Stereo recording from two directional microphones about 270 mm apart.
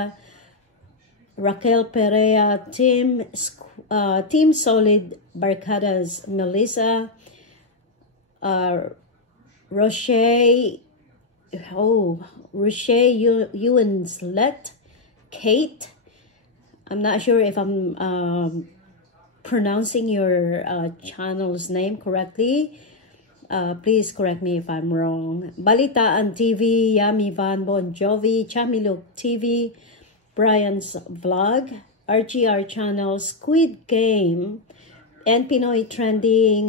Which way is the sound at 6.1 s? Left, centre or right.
Left.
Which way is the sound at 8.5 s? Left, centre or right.
Left.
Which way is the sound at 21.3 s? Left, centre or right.
Left.